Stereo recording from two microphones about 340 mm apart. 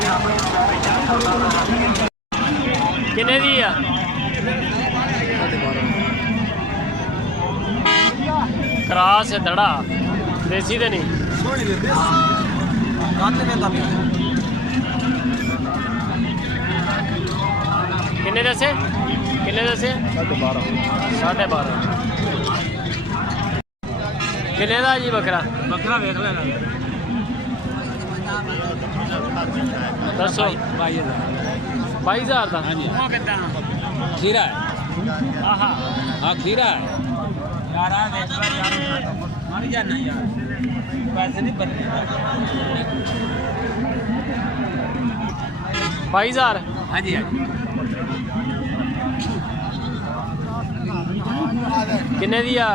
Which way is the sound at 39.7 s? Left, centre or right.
Centre.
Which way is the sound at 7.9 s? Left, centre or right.
Centre.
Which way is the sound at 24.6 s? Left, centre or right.
Centre.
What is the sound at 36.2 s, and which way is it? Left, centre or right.
Speech, centre.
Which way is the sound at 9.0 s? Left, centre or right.
Centre.